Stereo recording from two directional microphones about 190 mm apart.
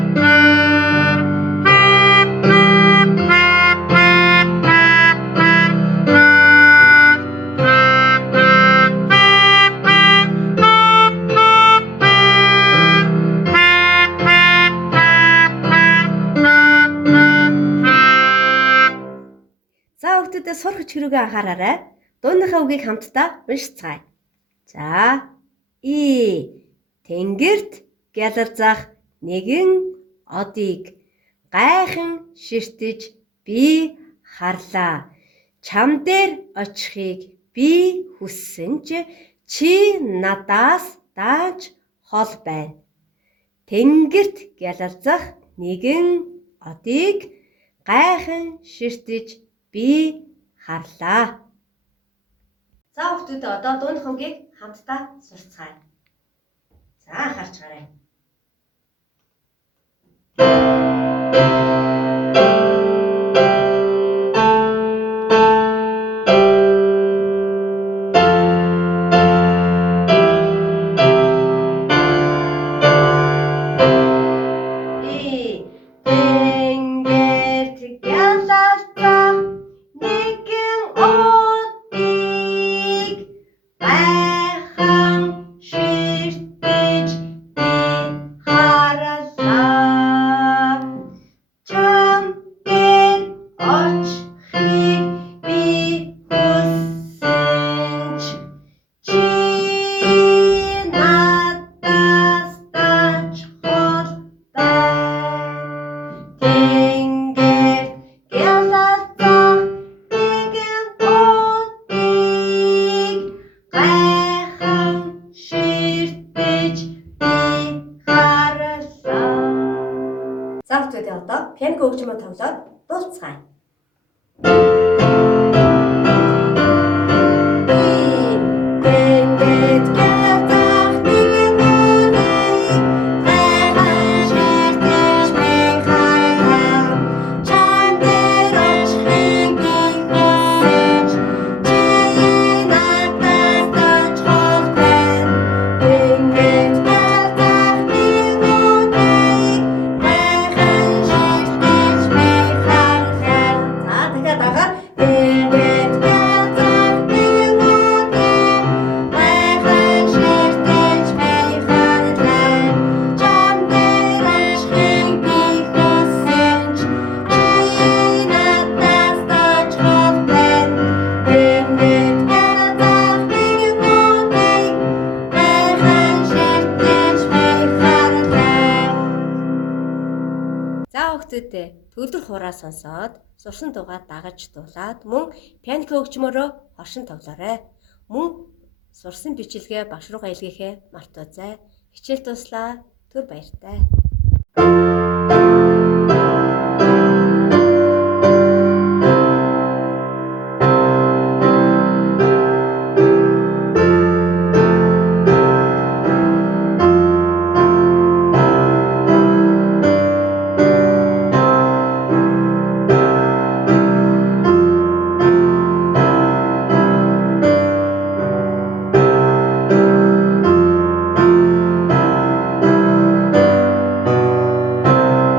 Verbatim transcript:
хүүхдүүдэд сурах чирүүгээ анхаараарай. Дундынхаа үгийг хамтдаа уншицгаая. За, и тэнгэрт гяларзах нэгэн одыг гайхан ширтэж би харлаа. Чам дээр очихыг би хүссэн ч чи надаас дааж хол байна. Тэнгэрт гяларзах нэгэн одыг гайхан ширтэж би харлаа. За хүүхдүүд одоо дундынхаа үгийг хамтдаа сурцгаая. За анхаарч гараа. Одоо пианогийн хөгжмөө тоглоод дуусцгаая. Төлөр хураа сонсоод сурсан дуугаа дагаж дуулаад мөн пианогийн хөгжмөөрөө хоршин тоглоорой. Мөн сурсан бичлэгээ багш руугаа илгээхээ мартаоцай. Хичээл дуслаа. Түр баяртай.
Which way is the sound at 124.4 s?
Centre (ahead or behind).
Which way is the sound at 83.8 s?
5° left (ahead or behind).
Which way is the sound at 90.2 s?
10° left (ahead or behind).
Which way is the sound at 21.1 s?
50° right (ahead or behind).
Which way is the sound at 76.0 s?
5° left (ahead or behind).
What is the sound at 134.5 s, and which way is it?
Music, centre (ahead or behind).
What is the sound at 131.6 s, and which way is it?
Music, 5° left (ahead or behind).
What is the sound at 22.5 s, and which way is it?
A woman's voice, 50° right (ahead or behind).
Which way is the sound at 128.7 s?
Centre (ahead or behind).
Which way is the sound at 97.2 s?
5° left (ahead or behind).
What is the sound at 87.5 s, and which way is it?
Music, 5° left (ahead or behind).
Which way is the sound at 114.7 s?
30° right (ahead or behind).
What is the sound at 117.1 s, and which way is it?
Music, 5° left (ahead or behind).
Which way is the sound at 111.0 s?
10° left (ahead or behind).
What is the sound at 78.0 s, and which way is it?
Child singing, 10° left (ahead or behind).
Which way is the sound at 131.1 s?
20° left (ahead or behind).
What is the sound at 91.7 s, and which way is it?
Female singing, 10° left (ahead or behind).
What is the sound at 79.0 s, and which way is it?
Music, 5° left (ahead or behind).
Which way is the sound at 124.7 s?
10° left (ahead or behind).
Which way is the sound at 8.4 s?
Centre (ahead or behind).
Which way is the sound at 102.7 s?
10° left (ahead or behind).